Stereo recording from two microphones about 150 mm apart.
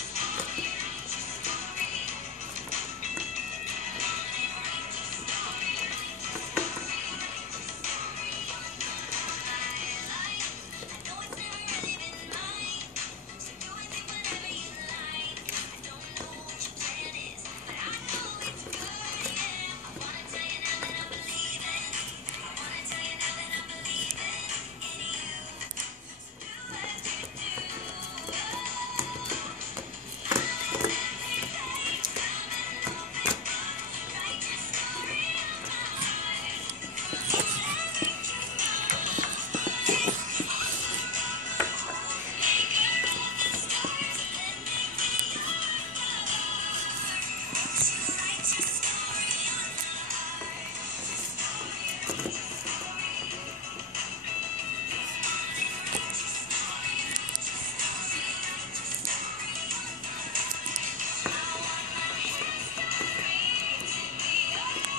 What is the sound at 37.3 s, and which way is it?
Music, 65° right (ahead or behind).